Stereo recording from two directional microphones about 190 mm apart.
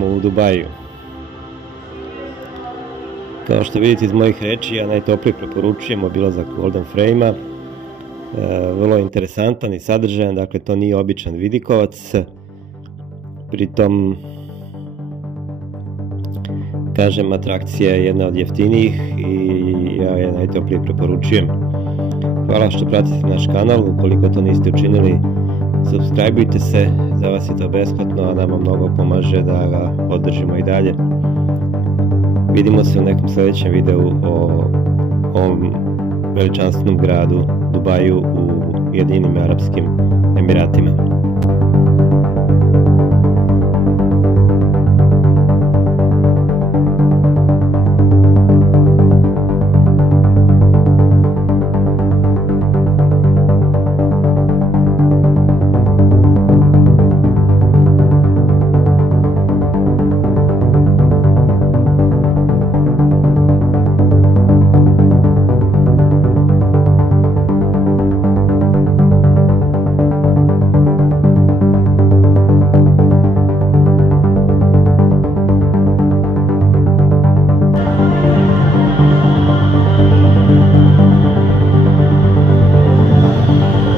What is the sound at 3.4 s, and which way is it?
A man's voice, 40° right (ahead or behind).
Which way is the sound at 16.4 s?
40° right (ahead or behind).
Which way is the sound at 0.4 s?
45° right (ahead or behind).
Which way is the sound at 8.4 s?
45° right (ahead or behind).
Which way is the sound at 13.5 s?
45° right (ahead or behind).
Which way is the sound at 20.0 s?
40° right (ahead or behind).